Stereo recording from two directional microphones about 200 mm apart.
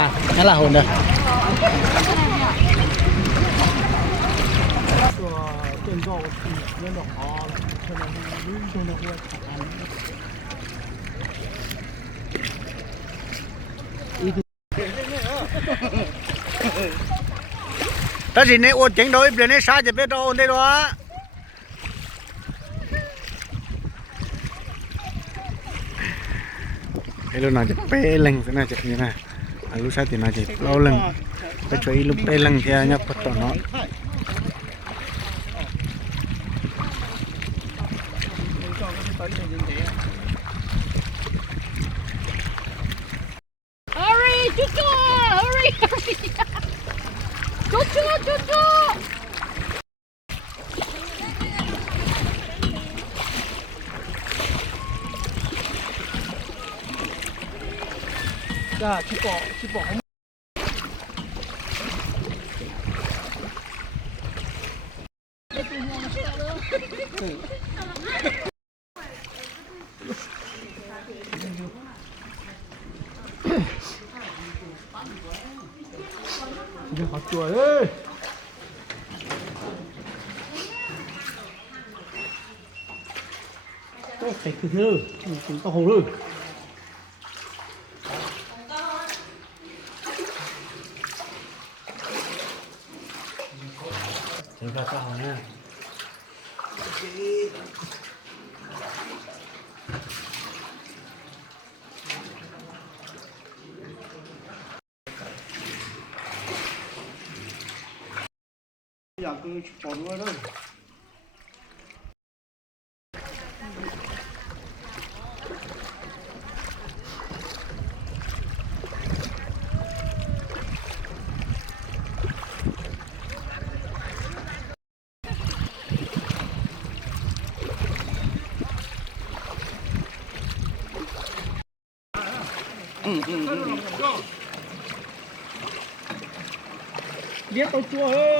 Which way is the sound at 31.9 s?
5° left (ahead or behind).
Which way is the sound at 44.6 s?
35° right (ahead or behind).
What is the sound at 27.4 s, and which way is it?
Speech, centre (ahead or behind).